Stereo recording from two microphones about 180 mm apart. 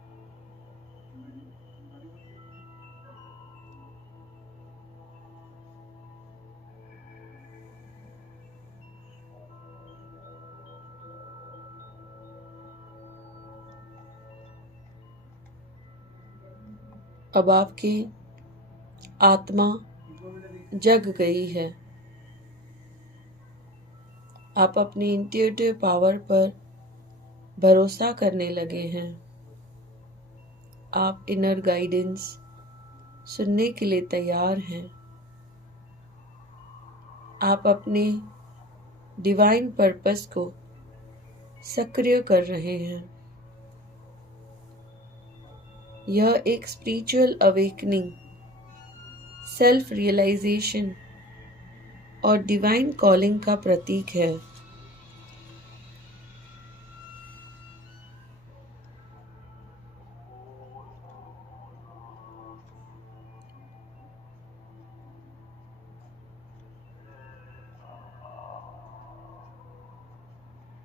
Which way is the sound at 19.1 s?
60° right (ahead or behind).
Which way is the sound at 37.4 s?
60° right (ahead or behind).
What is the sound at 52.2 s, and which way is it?
Speech, 55° right (ahead or behind).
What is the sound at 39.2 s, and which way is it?
Speech, 60° right (ahead or behind).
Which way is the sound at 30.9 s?
60° right (ahead or behind).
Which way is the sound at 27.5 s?
60° right (ahead or behind).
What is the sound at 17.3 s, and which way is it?
Speech, 60° right (ahead or behind).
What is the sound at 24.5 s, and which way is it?
Speech, 60° right (ahead or behind).